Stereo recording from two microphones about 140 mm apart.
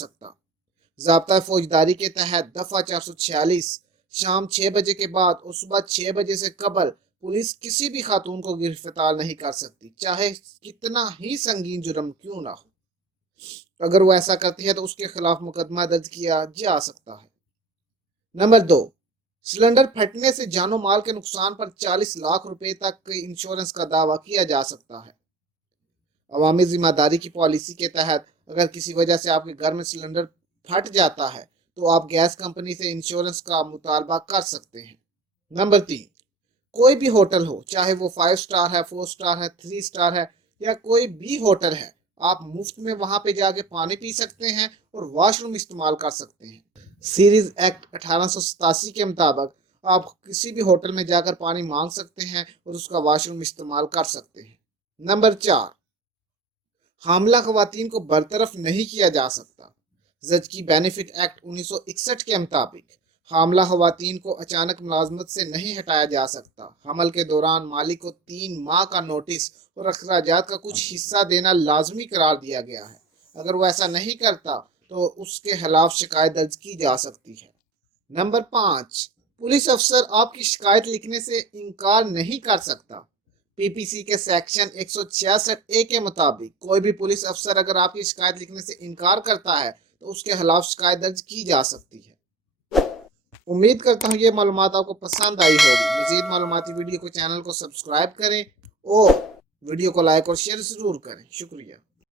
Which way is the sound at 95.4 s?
Centre (ahead or behind).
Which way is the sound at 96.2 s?
35° right (ahead or behind).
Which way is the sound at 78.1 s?
40° right (ahead or behind).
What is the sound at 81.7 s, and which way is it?
Speech, 35° right (ahead or behind).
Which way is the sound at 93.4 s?
40° right (ahead or behind).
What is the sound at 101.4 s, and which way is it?
Speech, 45° right (ahead or behind).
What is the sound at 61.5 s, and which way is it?
Speech, 50° right (ahead or behind).